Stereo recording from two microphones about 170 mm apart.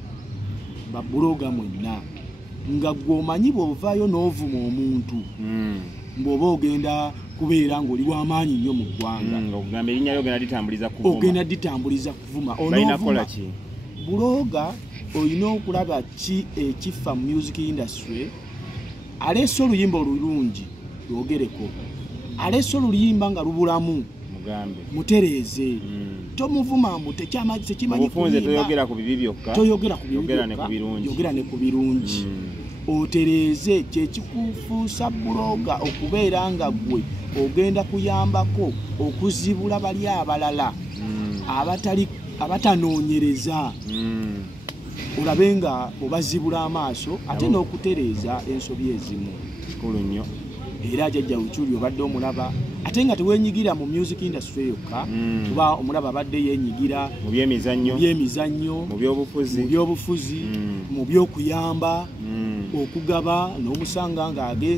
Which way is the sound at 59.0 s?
10° right (ahead or behind).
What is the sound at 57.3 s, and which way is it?
Speech, 5° right (ahead or behind).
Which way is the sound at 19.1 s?
15° left (ahead or behind).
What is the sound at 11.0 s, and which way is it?
Speech, 15° left (ahead or behind).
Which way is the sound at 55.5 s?
15° left (ahead or behind).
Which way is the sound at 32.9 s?
15° left (ahead or behind).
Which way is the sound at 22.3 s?
15° left (ahead or behind).